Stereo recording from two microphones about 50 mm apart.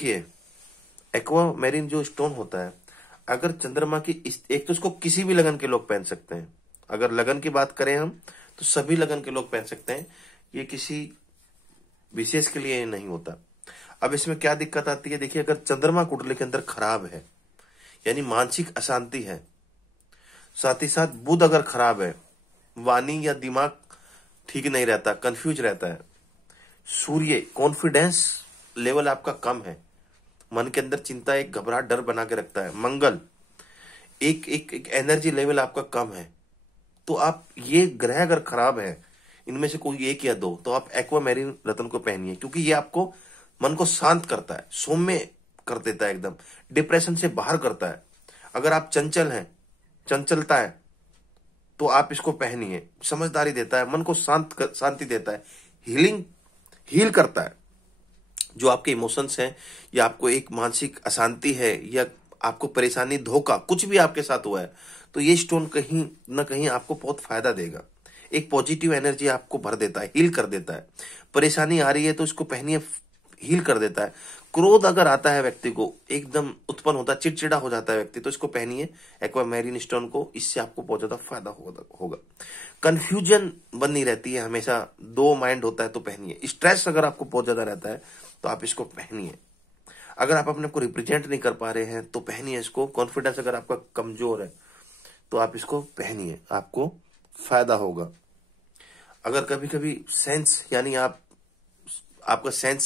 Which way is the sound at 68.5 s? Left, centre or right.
Centre.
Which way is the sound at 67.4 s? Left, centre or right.
Left.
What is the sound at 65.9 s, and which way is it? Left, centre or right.
Speech, left.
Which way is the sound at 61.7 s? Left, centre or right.
Centre.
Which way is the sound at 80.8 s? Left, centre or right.
Left.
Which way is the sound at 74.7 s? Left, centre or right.
Left.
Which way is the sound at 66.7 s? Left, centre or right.
Centre.